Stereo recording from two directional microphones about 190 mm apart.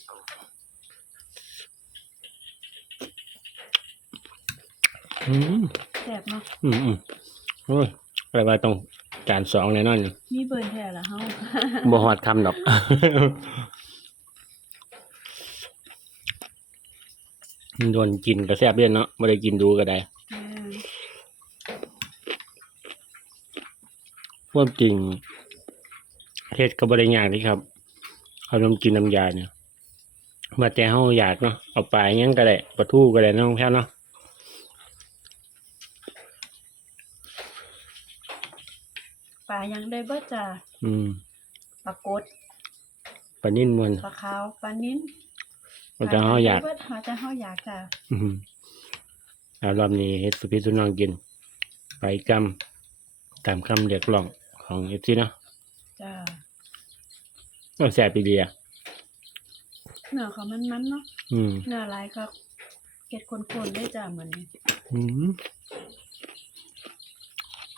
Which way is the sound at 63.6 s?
45° right (ahead or behind).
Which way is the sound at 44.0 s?
5° left (ahead or behind).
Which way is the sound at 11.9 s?
25° right (ahead or behind).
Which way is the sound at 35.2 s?
45° right (ahead or behind).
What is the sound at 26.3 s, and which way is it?
Speech, 45° right (ahead or behind).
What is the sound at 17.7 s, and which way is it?
Speech, 40° right (ahead or behind).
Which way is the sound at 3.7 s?
40° right (ahead or behind).